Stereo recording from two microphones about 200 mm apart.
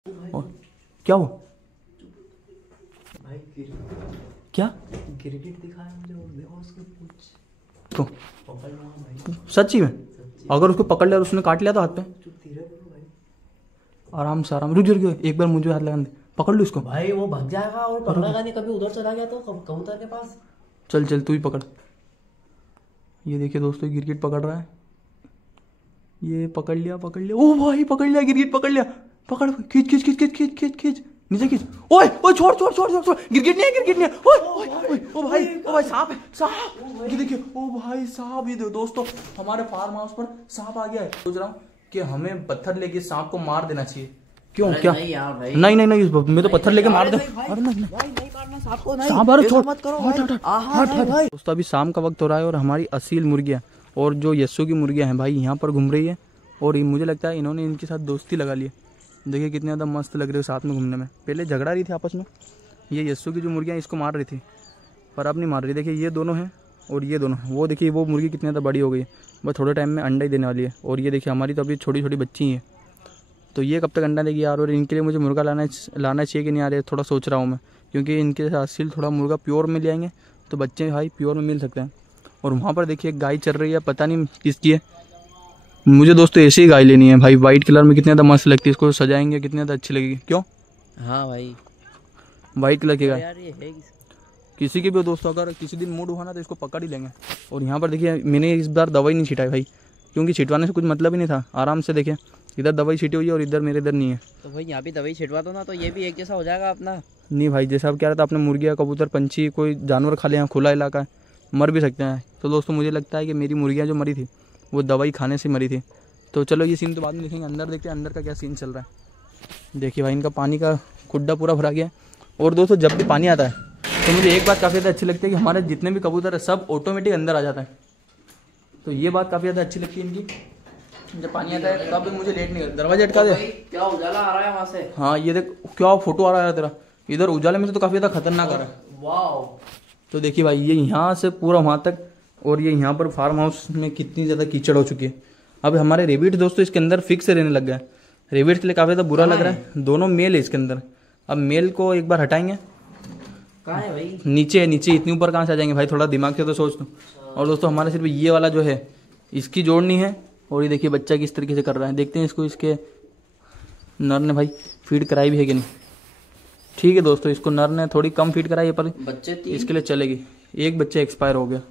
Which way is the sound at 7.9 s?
10° left (ahead or behind).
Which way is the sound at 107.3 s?
10° right (ahead or behind).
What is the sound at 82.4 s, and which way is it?
Speech, 10° right (ahead or behind).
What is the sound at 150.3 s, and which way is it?
A man's voice, 10° left (ahead or behind).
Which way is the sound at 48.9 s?
20° right (ahead or behind).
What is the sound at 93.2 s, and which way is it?
A man's voice, 55° left (ahead or behind).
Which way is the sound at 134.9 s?
5° left (ahead or behind).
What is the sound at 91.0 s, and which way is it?
Speech, 50° left (ahead or behind).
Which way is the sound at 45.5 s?
5° right (ahead or behind).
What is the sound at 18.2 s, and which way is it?
Speech, 30° left (ahead or behind).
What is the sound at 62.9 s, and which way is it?
Speech, 5° right (ahead or behind).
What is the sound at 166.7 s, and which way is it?
A man's voice, 10° left (ahead or behind).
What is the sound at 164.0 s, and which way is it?
Speech, 5° left (ahead or behind).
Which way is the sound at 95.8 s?
15° left (ahead or behind).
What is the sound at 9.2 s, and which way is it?
Speech, centre (ahead or behind).